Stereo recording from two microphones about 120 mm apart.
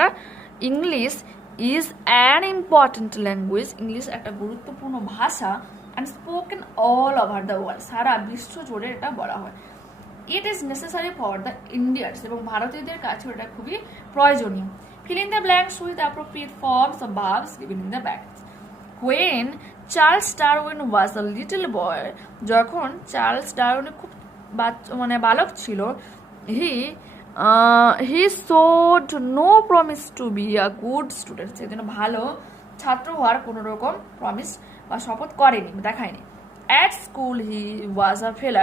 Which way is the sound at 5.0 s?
20° left (ahead or behind).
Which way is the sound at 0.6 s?
10° left (ahead or behind).